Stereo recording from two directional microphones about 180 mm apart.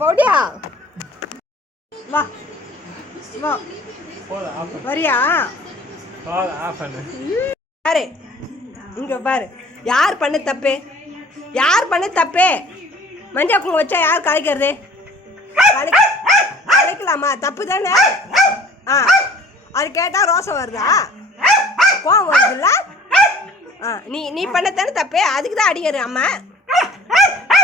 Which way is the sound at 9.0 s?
10° left (ahead or behind).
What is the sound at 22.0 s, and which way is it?
A woman's voice, 20° left (ahead or behind).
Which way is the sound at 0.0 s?
10° right (ahead or behind).